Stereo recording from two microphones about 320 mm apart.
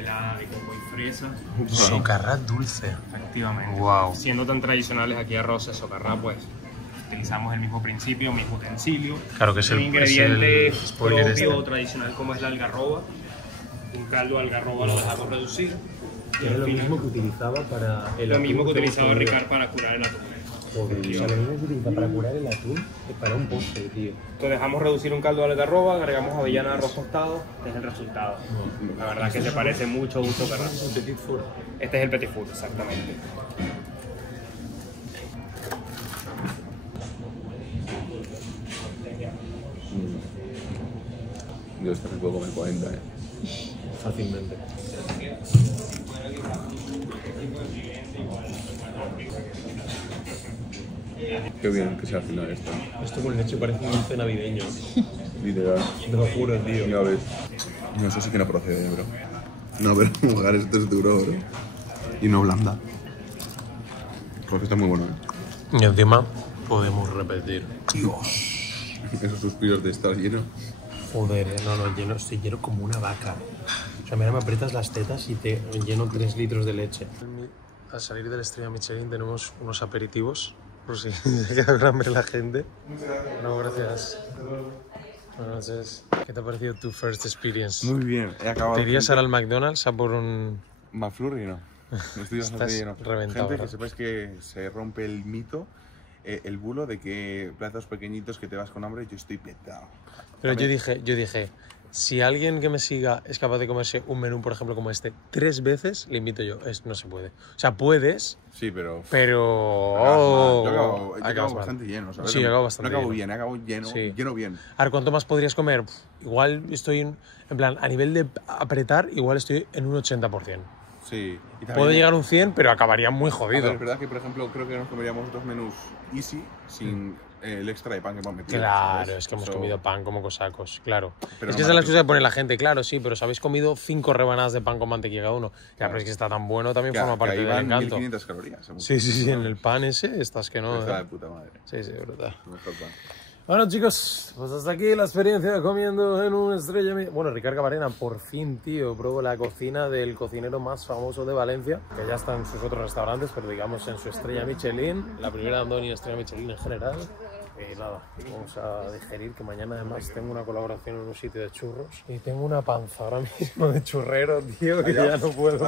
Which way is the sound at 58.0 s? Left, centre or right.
Left.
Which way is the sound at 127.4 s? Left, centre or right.
Centre.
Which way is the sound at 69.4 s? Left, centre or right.
Right.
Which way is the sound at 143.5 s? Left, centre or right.
Centre.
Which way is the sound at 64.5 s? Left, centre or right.
Left.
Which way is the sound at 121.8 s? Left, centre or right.
Centre.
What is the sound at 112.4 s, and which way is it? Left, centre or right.
Speech, centre.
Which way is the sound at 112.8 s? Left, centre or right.
Centre.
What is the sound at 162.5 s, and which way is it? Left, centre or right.
A man's voice, centre.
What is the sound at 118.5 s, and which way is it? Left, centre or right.
Speech, centre.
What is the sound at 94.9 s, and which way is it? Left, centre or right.
Speech, centre.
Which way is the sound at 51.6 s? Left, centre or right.
Centre.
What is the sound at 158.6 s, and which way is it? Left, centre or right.
A man's voice, centre.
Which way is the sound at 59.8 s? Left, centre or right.
Right.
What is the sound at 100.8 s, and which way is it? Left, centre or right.
Speech, centre.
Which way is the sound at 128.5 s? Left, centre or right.
Centre.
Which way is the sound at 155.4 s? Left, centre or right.
Left.